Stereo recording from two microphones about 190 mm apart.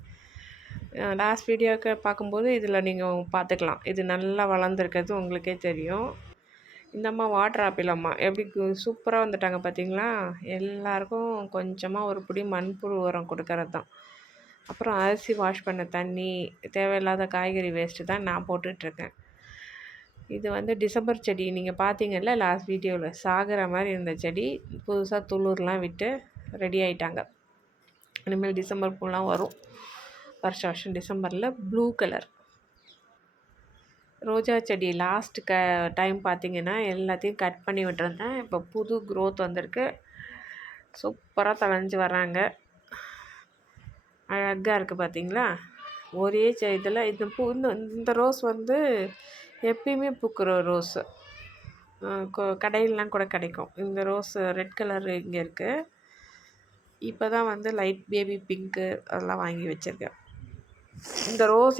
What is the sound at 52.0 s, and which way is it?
Speech, centre (ahead or behind).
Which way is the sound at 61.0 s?
15° right (ahead or behind).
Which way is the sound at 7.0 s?
Centre (ahead or behind).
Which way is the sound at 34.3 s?
Centre (ahead or behind).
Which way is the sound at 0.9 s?
Centre (ahead or behind).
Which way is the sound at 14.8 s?
Centre (ahead or behind).